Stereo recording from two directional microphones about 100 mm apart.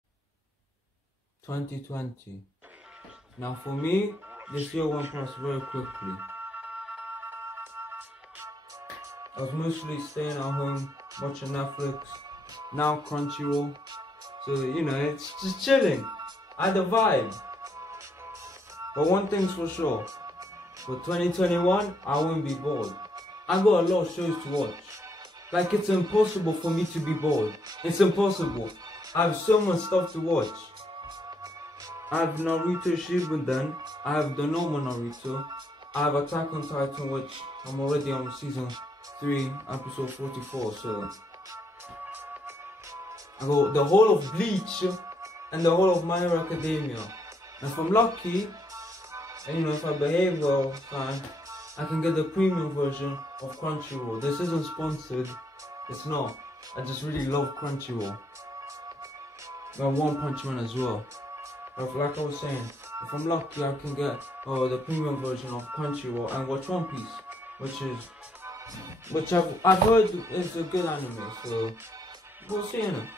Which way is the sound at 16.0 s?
45° right (ahead or behind).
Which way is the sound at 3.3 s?
25° left (ahead or behind).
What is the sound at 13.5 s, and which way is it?
Speech, 50° right (ahead or behind).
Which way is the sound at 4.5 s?
10° right (ahead or behind).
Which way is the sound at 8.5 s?
35° right (ahead or behind).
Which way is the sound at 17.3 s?
35° right (ahead or behind).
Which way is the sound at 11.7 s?
40° right (ahead or behind).